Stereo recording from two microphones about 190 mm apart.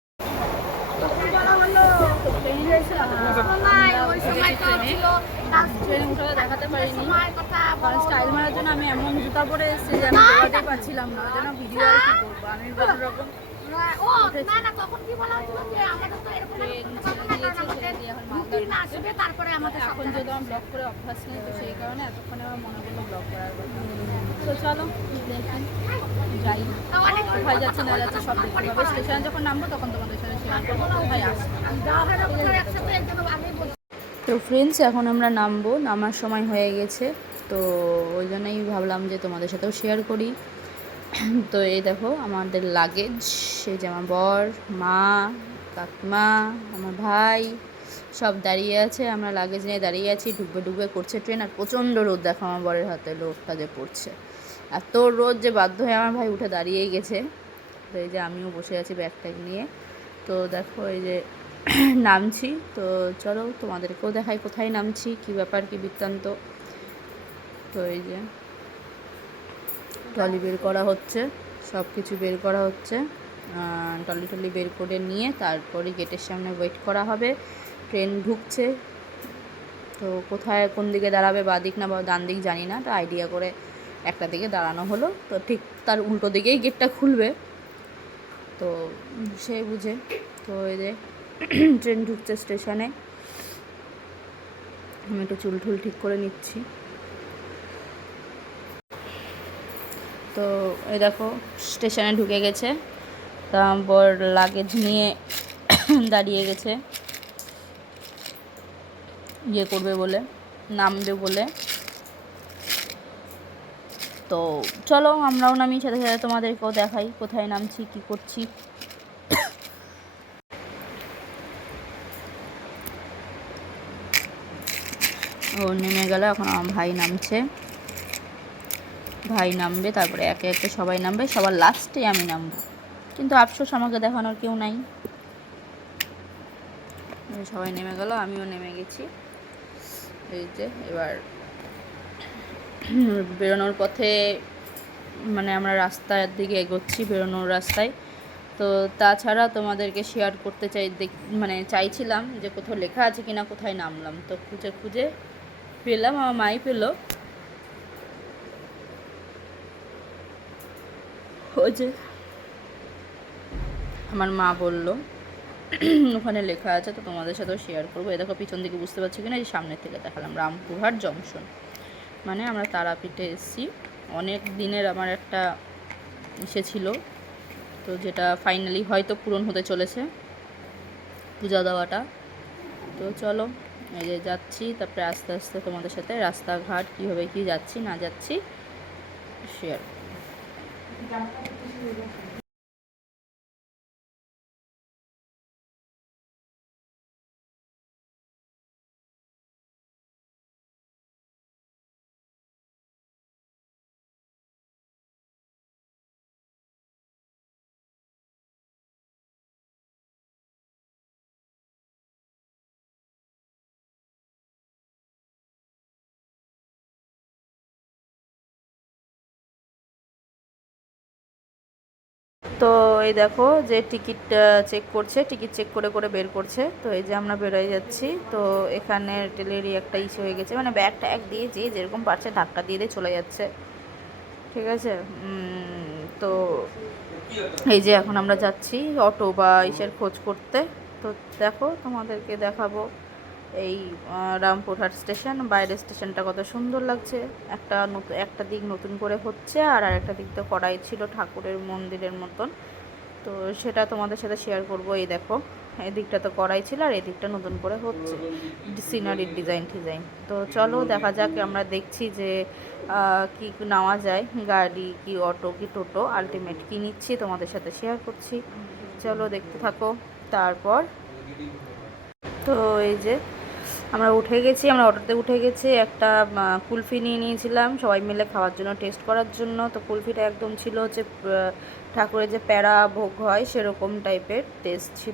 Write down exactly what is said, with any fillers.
দেখাতে পারিনি কারণ স্টাইল মারার জন্য আমি এমন জুতা পরে এসেছি যে আমি দেখাতে পারছিলাম না, ওই জন্য ভিডিও আর কি করবো আমি কোনো রকম তারপরে আমাদের এখন যেহেতু আমার ব্লগ করে অভ্যাস নেই তো সেই কারণে এতক্ষণে আমার মনে করলো ব্লগ করার কথা। তো চলো দেখেন যাই কোথায় যাচ্ছে না যাচ্ছে সব দেখতে হবে, স্টেশনে যখন নামবো তখন তোমাদের সাথে শেয়ার করবো কোথায় আসছে। তো ফ্রেন্ডস এখন আমরা নামবো, নামার সময় হয়ে গেছে তো ওই জন্যই ভাবলাম যে তোমাদের সাথেও শেয়ার করি। তো এই দেখো আমাদের লাগেজ, সেই যে আমার বর, মা, কাকিমা, আমার ভাই সব দাঁড়িয়ে আছে, আমরা লাগেজ নিয়ে দাঁড়িয়ে আছি। ডুববে ডুববে করছে ট্রেন আর প্রচণ্ড রোদ, দেখো আমার বরের হাতে রোদটা যে পড়ছে, এত রোদ যে বাধ্য হয়ে আমার ভাই উঠে দাঁড়িয়েই গেছে। তো এই যে আমিও বসে আছি ব্যাগ ট্যাগ নিয়ে। তো দেখো এই যে নামছি, তো চলো তোমাদেরকেও দেখাই কোথায় নামছি, কি ব্যাপার কি বৃত্তান্ত। তো এই যে ট্রলি বের করা হচ্ছে, সব কিছু বের করা হচ্ছে, ট্রলি ট্রলি বের করে নিয়ে তারপরে গেটের সামনে ওয়েট করা হবে। ট্রেন ঢুকছে, তো কোথায় কোন দিকে দাঁড়াবে, বা দিক না বা ডান দিক জানি না, তো আইডিয়া করে একটা দিকে দাঁড়ানো হলো, তো ঠিক তার উল্টো দিকেই গেটটা খুলবে, তো সে বুঝে। তো এই যে ট্রেন ঢুকছে স্টেশনে, আমি একটু চুল ঠুল ঠিক করে নিচ্ছি। তো এই দেখো স্টেশনে ঢুকে গেছে, তারপর লাগেজ নিয়ে দাঁড়িয়ে গেছে ইয়ে করবে বলে, নামবে বলে। তো চলো আমরাও নামি, সাথে সাথে তোমাদেরকেও দেখাই কোথায় নামছি কি করছি। ও নেমে গেল, এখন আমার ভাই নামছে, ভাই নামবে, তারপরে একে একে সবাই নামবে, সবার লাস্টে আমি নামবো, কিন্তু আফসোস আমাকে দেখানোর কেউ নাই। সবাই নেমে গেল, আমিও নেমে গেছি। এই যে এবার বেরোনোর পথে মানে আমরা রাস্তার দিকে এগোচ্ছি, বেরোনোর রাস্তায়। তো তাছাড়া তোমাদেরকে শেয়ার করতে চাই, মানে চাইছিলাম যে কোথাও লেখা আছে কিনা কোথায় নামলাম, তো খুঁজে খুঁজে পেলাম, আমার মাই পেলো, ওই যে আমার মা বললো ওখানে লেখা আছে, তো তোমাদের সাথেও শেয়ার করবো। এই দেখো পিছন দিকে বুঝতে পারছি কিনা, এই সামনের থেকে দেখালাম রামপুরহাট জংশন, মানে আমরা তারাপীঠে এসেছি। অনেক দিনের আমার একটা ইসে ছিল, তো যেটা ফাইনালি হয়তো পূরণ হতে চলেছে, পূজা দেওয়াটা। তো চলো এই যে যাচ্ছি, তারপরে আস্তে আস্তে তোমাদের সাথে রাস্তাঘাট কীভাবে কী যাচ্ছি না যাচ্ছি শেয়ার। তো এই দেখো যে টিকিট চেক করছে, টিকিট চেক করে করে বের করছে। তো এই যে আমরা বেরোয় যাচ্ছি, তো এখানে রেলেরই একটা ইস্যু হয়ে গেছে, মানে ব্যাগ ট্যাগ দিয়ে যে যেরকম পারছে ধাক্কা দিয়ে দিয়ে চলে যাচ্ছে, ঠিক আছে। তো এই যে এখন আমরা যাচ্ছি অটো বা ইসের খোঁজ করতে। তো দেখো তোমাদেরকে দেখাবো এই রামপুরহাট স্টেশন, বাইরের স্টেশনটা কত সুন্দর লাগছে। একটা নতুন একটা দিক নতুন করে হচ্ছে, আর আরেকটা দিক তো করাই ছিল ঠাকুরের মন্দিরের মতন, তো সেটা তোমাদের সাথে শেয়ার করব। এই দেখো এই দিকটা তো করাই ছিল, আর এই দিকটা নতুন করে হচ্ছে, সিনারির ডিজাইন ডিজাইন। তো চলো দেখা যাক, আমরা দেখছি যে কি নেওয়া যায়, গাড়ি কি অটো কি টোটো, আলটিমেট কি নিচ্ছি তোমাদের সাথে শেয়ার করছি। চলো দেখতে থাকো। তারপর তো এই যে আমরা উঠে গেছি, আমরা অটোতে উঠে গেছি, একটা কুলফি নিয়ে নিয়েছিলাম সবাই মিলে খাওয়ার জন্য, টেস্ট করার জন্য। তো কুলফিটা একদম ছিল হচ্ছে ঠাকুরের যে প্যাড়া ভোগ হয় সেরকম টাইপের টেস্ট ছিল।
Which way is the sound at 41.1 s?
25° right (ahead or behind).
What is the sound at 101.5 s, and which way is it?
A woman's voice, centre (ahead or behind).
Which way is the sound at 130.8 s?
10° left (ahead or behind).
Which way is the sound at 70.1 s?
10° right (ahead or behind).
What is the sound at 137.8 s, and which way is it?
Speech, 5° right (ahead or behind).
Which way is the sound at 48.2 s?
20° right (ahead or behind).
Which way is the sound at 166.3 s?
10° right (ahead or behind).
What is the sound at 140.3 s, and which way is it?
Speech, centre (ahead or behind).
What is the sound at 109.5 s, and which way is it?
Speech, 10° right (ahead or behind).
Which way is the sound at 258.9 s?
10° right (ahead or behind).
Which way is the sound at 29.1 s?
20° left (ahead or behind).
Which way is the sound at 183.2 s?
Centre (ahead or behind).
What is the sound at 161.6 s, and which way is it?
Speech, 5° right (ahead or behind).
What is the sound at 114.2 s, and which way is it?
Speech, 10° right (ahead or behind).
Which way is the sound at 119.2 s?
10° right (ahead or behind).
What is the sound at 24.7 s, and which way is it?
Speech, 20° left (ahead or behind).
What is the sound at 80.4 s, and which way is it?
Speech, 15° right (ahead or behind).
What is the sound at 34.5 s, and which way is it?
Speech, 15° right (ahead or behind).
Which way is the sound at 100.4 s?
15° right (ahead or behind).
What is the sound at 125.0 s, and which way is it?
Speech, centre (ahead or behind).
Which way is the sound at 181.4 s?
Centre (ahead or behind).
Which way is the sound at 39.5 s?
25° right (ahead or behind).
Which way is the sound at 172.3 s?
Centre (ahead or behind).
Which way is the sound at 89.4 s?
20° right (ahead or behind).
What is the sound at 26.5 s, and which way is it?
Speech, 20° left (ahead or behind).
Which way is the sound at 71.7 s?
15° right (ahead or behind).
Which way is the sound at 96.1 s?
10° right (ahead or behind).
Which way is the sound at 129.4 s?
Centre (ahead or behind).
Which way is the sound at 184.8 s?
5° right (ahead or behind).